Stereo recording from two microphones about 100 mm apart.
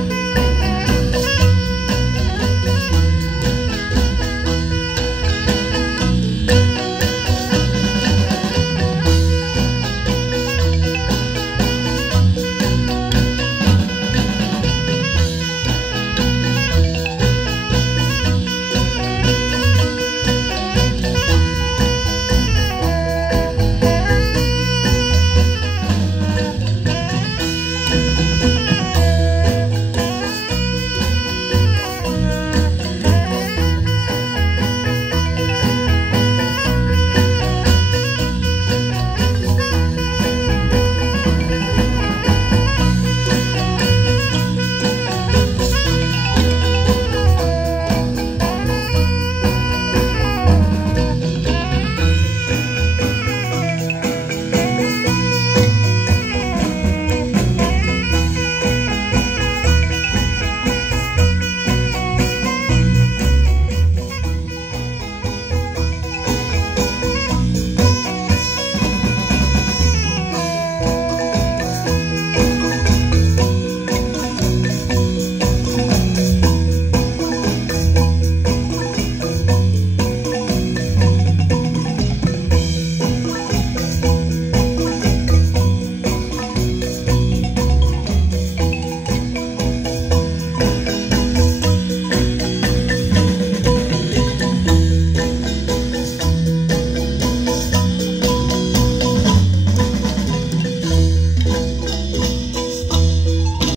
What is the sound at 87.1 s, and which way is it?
Marimba, 25° left (ahead or behind).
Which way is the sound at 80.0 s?
25° left (ahead or behind).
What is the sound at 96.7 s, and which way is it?
Music, 40° left (ahead or behind).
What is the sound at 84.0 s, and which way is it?
Music, 25° left (ahead or behind).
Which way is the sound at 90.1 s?
25° left (ahead or behind).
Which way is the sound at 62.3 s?
20° left (ahead or behind).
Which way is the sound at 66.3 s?
25° left (ahead or behind).